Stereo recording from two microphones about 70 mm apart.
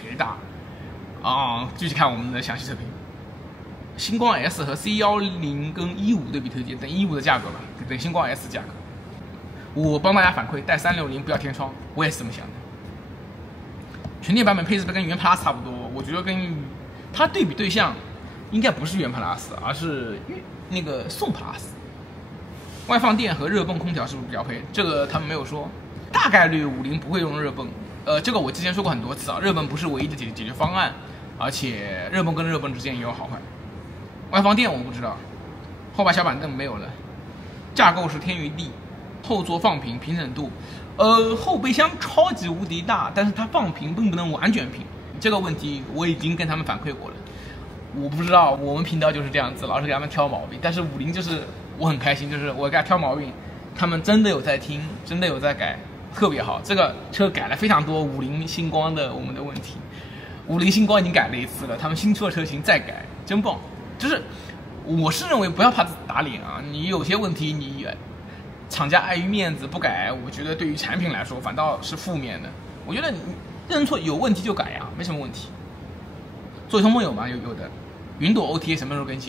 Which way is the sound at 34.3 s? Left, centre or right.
Centre.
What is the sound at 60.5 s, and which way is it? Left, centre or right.
A man's voice, centre.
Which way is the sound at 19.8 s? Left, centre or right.
Left.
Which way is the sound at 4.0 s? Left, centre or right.
Centre.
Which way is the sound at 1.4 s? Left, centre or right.
Centre.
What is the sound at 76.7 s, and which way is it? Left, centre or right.
Speech, centre.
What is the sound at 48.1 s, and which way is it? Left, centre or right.
Speech, centre.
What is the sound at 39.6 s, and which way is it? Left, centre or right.
Speech, centre.